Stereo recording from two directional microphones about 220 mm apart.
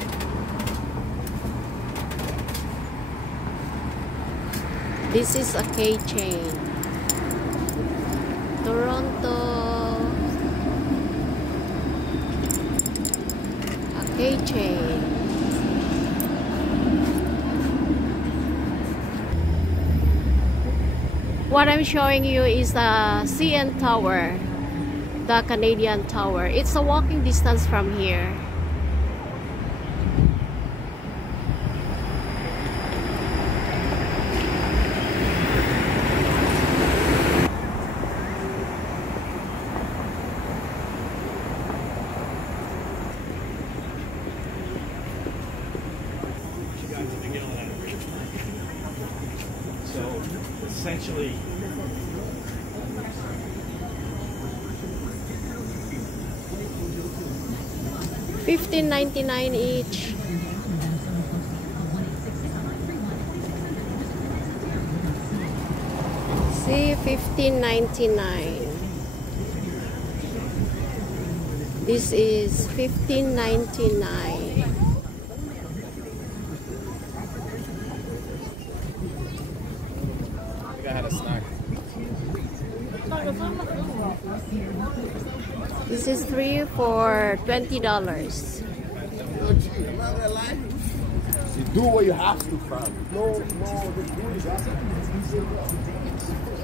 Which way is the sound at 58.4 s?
Centre (ahead or behind).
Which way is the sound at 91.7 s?
40° left (ahead or behind).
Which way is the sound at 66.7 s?
5° left (ahead or behind).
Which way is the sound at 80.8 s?
35° right (ahead or behind).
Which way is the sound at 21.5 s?
5° right (ahead or behind).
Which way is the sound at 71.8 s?
5° left (ahead or behind).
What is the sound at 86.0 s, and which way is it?
Speech, 10° right (ahead or behind).